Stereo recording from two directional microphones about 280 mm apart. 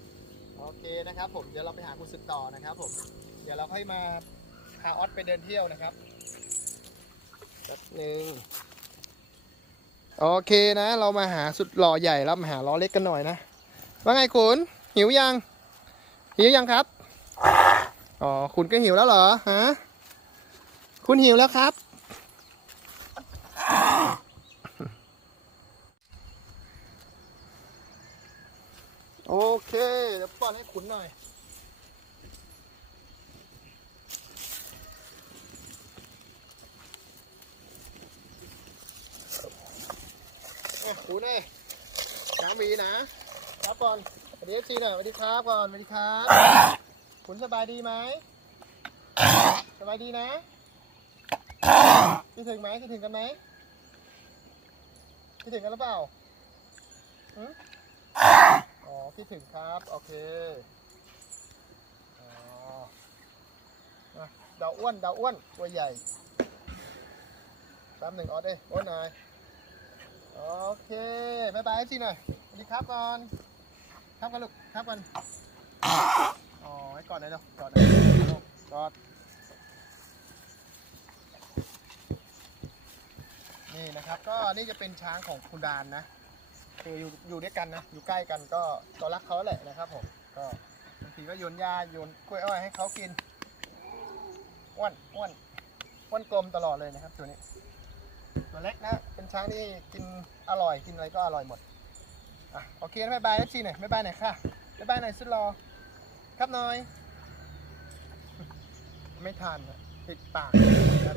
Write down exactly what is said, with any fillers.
โอเคนะครับผมเดี๋ยวเราไปหาคุณศึกต่อนะครับผมเดี๋ยวเราค่อยมาพาออสไปเดินเที่ยวนะครับแป๊บนึงโอเคนะเรามาหาสุดหล่อใหญ่แล้วมาหาล้อเล็กกันหน่อยนะว่าไงคุณหิวยังหิวยังครับอ๋อคุณก็หิวแล้วเหรอฮะคุณหิวแล้วครับโอเคเดี๋ยวป้อนให้คุณหน่อยคุณเอ้ยน้ำวีนะครับก่อนสวัสดีเอฟซีหน่อยสวัสดีครับก่อนสวัสดีครับคุณสบายดีไหมสบายดีนะคิดถึงไหมคิดถึงกันไหมคิดถึงกันหรือเปล่าอ๋อคิดถึงครับโอเคอ๋อดาวอ้วนดาวอ้วนตัวใหญ่แป๊บหนึ่งออสเอ้ยอ้วนหน่อยโอเคบายบายสิหน่อยสวัสดีครับก่อนครับกันลูกครับกันอ๋อให้กอดหน่อยเนาะกอดหน่อยกอดนี่นะครับก็นี่จะเป็นช้างของคุณดานนะคืออยู่อยู่ด้วยกันนะอยู่ใกล้กันก็ก็รักเขาแหละนะครับผมก็บางทีก็โยนหญ้าโยนกล้วยอ้อยให้เขากินอ้วนอ้วนอ้วนกลมตลอดเลยนะครับตัวนี้ตัวเล็กนะเป็นช้างที่กินอร่อยกินอะไรก็อร่อยหมดอ่ะโอเคบ๊ายบายแล้วชีหน่อยบ๊ายบายหน่อยค่ะบ๊ายบายหน่อยสุดรอครับหน่อยไม่ทานปิดปาก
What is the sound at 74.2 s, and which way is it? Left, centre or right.
Speech, centre.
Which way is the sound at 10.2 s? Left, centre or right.
Centre.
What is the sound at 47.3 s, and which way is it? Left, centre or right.
Speech, centre.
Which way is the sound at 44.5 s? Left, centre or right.
Centre.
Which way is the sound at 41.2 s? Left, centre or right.
Right.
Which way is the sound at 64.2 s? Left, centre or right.
Centre.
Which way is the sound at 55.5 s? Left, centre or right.
Centre.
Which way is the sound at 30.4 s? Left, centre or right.
Right.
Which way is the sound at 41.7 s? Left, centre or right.
Centre.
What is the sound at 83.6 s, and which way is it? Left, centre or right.
Speech, centre.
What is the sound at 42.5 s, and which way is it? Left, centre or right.
Speech, right.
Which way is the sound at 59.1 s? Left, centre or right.
Centre.